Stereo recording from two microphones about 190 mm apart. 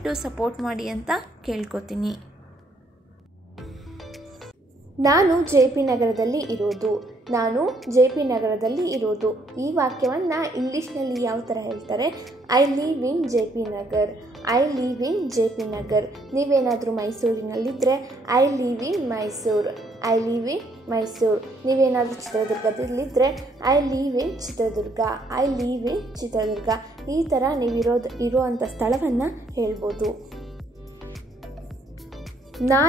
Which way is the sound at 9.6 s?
15° right (ahead or behind).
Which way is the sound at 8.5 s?
20° right (ahead or behind).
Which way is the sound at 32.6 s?
15° right (ahead or behind).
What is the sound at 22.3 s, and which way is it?
A woman's voice, 5° right (ahead or behind).